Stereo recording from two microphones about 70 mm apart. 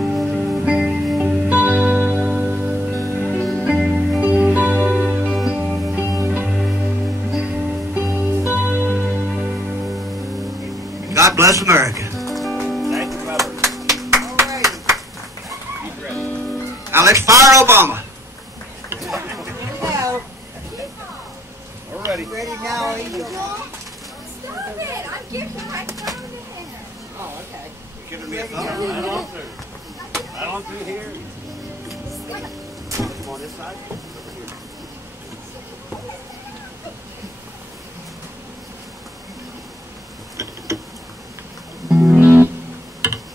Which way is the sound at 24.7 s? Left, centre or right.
Right.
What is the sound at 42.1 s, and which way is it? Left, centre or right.
Music, right.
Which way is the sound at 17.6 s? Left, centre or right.
Right.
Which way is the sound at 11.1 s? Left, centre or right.
Right.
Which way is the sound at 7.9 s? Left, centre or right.
Right.